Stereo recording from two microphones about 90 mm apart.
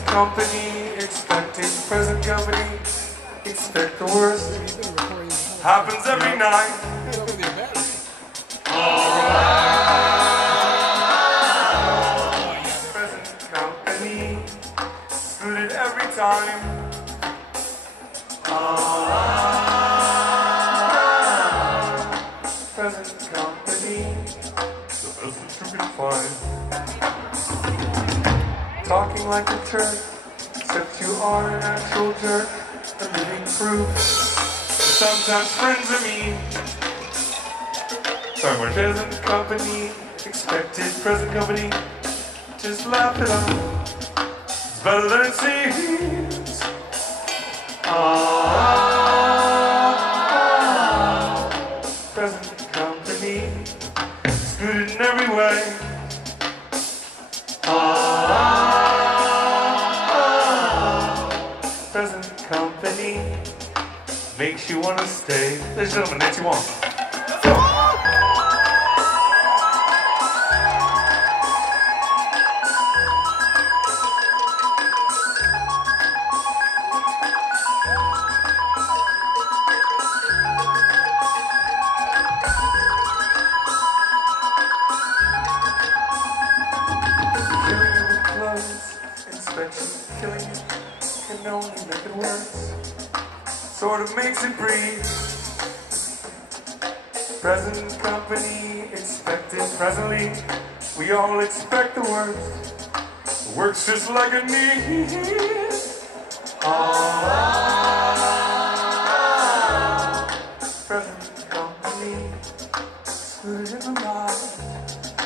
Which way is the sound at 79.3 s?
30° right (ahead or behind).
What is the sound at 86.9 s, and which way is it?
Music, 50° right (ahead or behind).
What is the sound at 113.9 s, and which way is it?
Music, 35° right (ahead or behind).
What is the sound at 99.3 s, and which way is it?
Speech, 30° right (ahead or behind).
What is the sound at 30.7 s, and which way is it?
Music, 30° right (ahead or behind).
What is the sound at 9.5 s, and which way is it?
Music, 10° right (ahead or behind).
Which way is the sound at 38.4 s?
5° right (ahead or behind).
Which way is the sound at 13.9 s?
15° right (ahead or behind).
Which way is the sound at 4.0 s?
10° right (ahead or behind).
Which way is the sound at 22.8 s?
35° right (ahead or behind).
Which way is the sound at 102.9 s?
45° right (ahead or behind).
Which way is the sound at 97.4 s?
30° right (ahead or behind).